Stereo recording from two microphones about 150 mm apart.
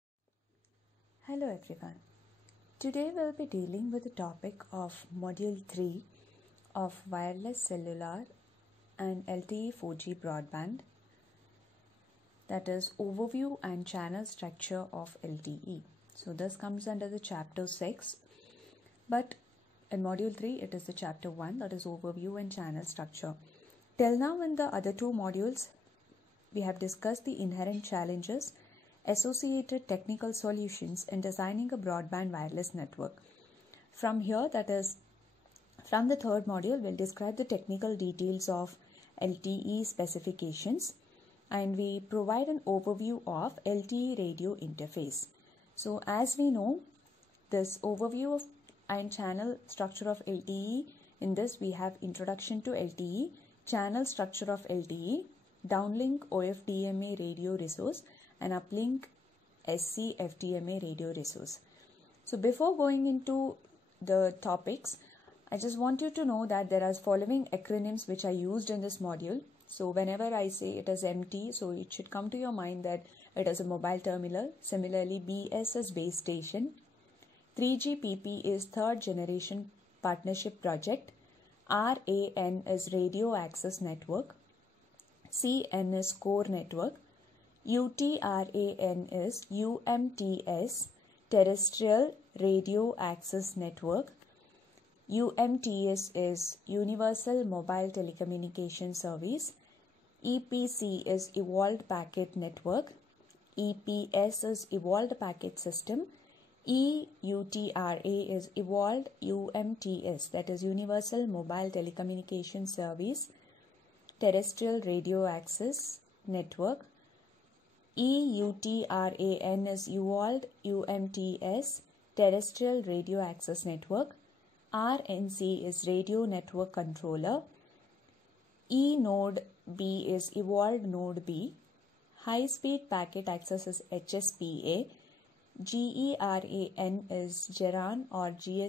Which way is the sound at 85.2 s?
20° left (ahead or behind).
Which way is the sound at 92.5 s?
25° left (ahead or behind).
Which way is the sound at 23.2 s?
10° left (ahead or behind).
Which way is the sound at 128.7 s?
25° left (ahead or behind).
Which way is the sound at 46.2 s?
20° left (ahead or behind).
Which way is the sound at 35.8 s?
20° left (ahead or behind).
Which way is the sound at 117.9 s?
25° left (ahead or behind).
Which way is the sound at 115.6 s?
20° left (ahead or behind).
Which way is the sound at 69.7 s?
15° left (ahead or behind).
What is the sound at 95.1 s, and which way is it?
A woman's voice, 20° left (ahead or behind).